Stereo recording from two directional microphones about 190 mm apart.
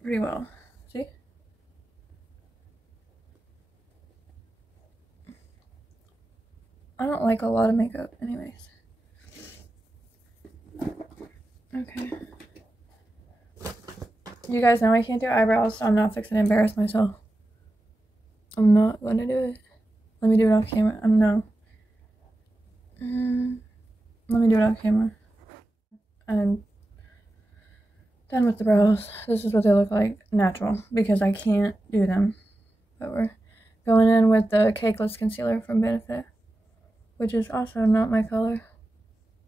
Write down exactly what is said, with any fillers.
pretty well. See? I don't like a lot of makeup anyways. Okay. You guys know I can't do eyebrows, so I'm not fixing to embarrass myself. I'm not gonna do it. Let me do it off camera. I'm no. Mm, let me do it off camera. I'm done with the brows. This is what they look like natural because I can't do them. But we're going in with the Cakeless Concealer from Benefit, which is also not my color.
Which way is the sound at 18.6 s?
15° left (ahead or behind).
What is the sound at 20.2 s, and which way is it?
Speech, 15° left (ahead or behind).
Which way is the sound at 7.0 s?
10° left (ahead or behind).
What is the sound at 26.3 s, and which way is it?
Speech, 10° left (ahead or behind).